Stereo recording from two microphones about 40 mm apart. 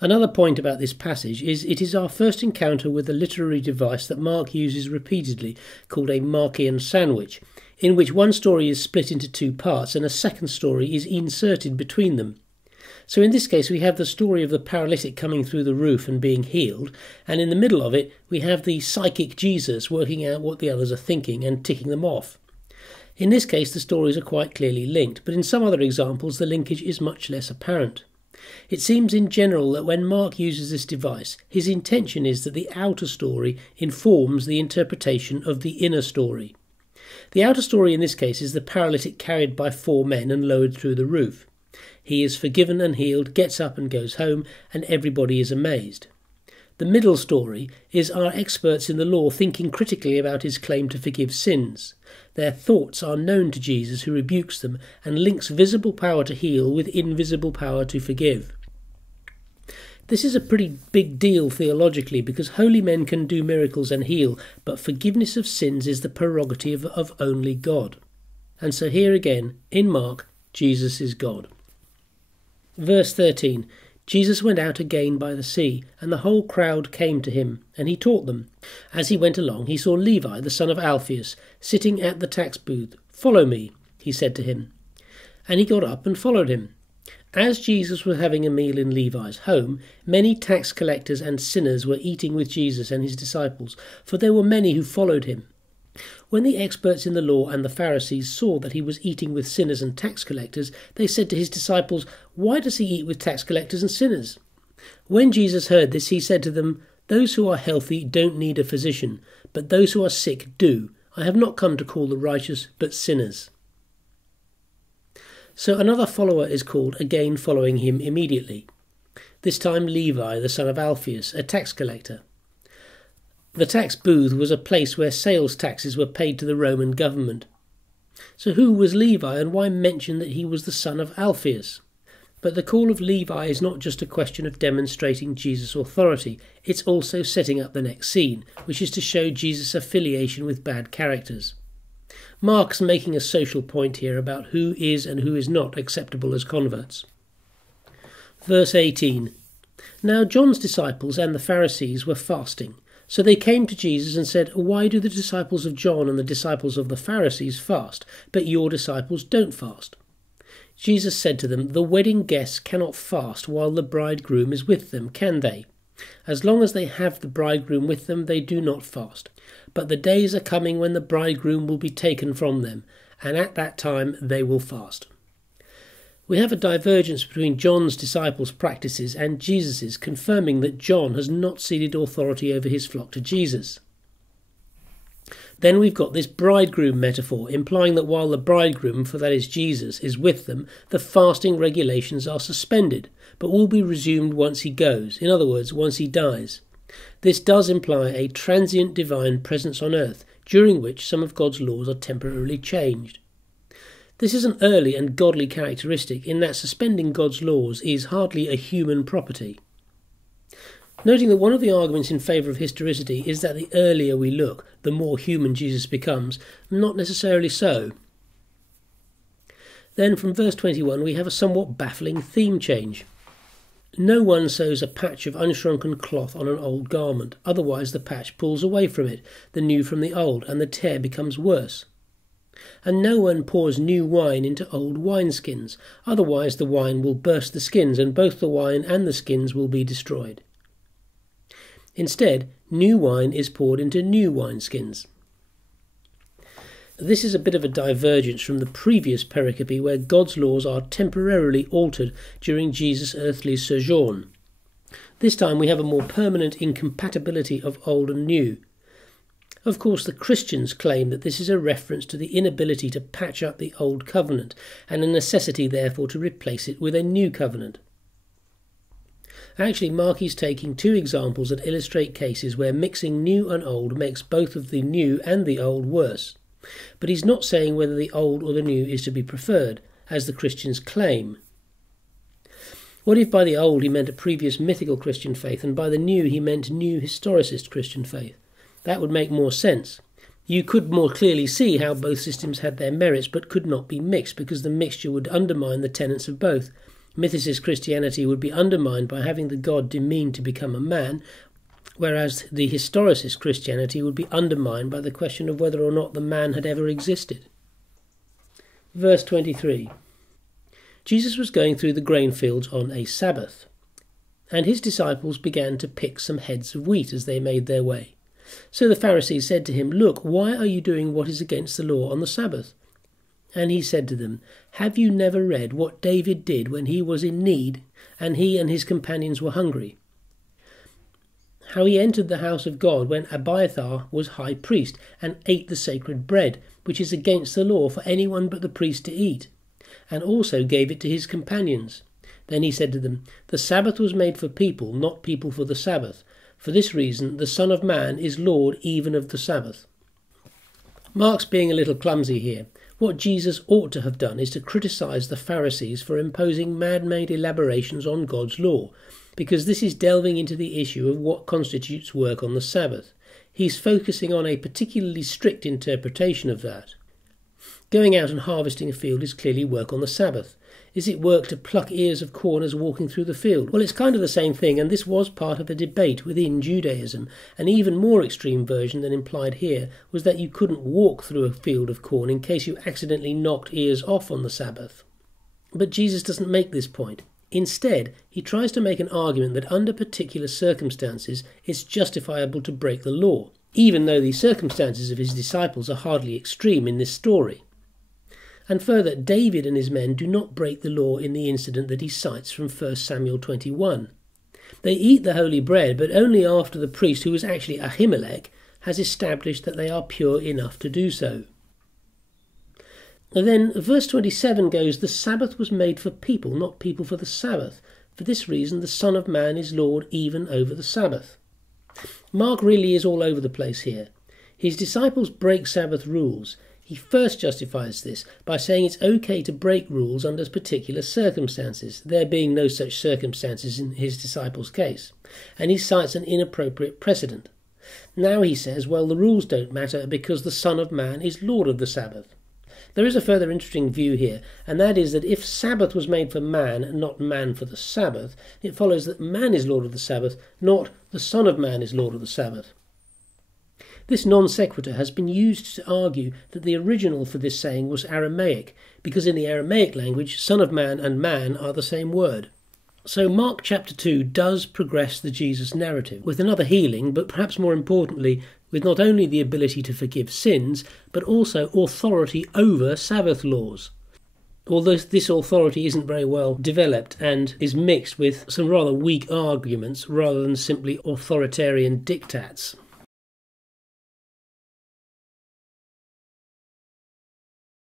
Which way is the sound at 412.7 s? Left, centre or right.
Left.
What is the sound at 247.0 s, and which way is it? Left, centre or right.
Speech, left.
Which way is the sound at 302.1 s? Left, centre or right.
Centre.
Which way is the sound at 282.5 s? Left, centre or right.
Centre.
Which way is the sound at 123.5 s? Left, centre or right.
Centre.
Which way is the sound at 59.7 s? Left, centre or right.
Centre.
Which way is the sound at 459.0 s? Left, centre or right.
Left.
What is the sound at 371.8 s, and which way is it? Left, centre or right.
Speech, centre.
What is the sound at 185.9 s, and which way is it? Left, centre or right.
Speech, centre.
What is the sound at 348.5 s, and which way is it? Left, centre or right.
Speech, left.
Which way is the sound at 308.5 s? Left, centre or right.
Left.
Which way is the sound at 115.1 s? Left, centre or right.
Centre.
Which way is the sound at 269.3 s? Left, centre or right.
Centre.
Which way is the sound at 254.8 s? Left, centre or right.
Left.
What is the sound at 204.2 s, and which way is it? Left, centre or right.
Speech, centre.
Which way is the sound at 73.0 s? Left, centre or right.
Centre.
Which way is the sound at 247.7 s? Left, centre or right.
Centre.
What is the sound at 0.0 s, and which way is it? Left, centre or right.
Speech, centre.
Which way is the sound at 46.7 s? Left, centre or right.
Centre.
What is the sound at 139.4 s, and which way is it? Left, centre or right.
Speech, centre.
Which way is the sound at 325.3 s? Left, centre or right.
Left.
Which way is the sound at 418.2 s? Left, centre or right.
Left.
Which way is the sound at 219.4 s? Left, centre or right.
Centre.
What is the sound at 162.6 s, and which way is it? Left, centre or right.
Speech, centre.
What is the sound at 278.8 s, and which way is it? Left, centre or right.
Speech, centre.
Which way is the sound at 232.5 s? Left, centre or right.
Centre.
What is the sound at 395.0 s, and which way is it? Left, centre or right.
Speech, centre.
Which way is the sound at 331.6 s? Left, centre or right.
Left.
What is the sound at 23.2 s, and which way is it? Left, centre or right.
Speech, centre.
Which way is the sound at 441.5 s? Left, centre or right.
Centre.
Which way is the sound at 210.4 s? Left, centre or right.
Centre.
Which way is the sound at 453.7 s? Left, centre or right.
Centre.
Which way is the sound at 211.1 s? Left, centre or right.
Centre.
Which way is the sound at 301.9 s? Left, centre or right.
Centre.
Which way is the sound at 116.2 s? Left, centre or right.
Centre.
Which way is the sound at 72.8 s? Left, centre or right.
Left.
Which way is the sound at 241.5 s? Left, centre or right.
Centre.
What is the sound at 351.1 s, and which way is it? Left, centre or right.
Speech, centre.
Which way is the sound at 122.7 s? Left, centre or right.
Centre.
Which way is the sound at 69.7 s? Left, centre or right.
Centre.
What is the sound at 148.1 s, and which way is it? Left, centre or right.
Speech, left.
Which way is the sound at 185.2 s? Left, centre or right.
Centre.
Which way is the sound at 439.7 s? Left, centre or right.
Centre.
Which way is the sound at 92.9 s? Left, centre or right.
Centre.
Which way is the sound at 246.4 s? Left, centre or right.
Centre.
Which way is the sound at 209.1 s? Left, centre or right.
Centre.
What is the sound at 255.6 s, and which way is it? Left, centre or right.
Speech, left.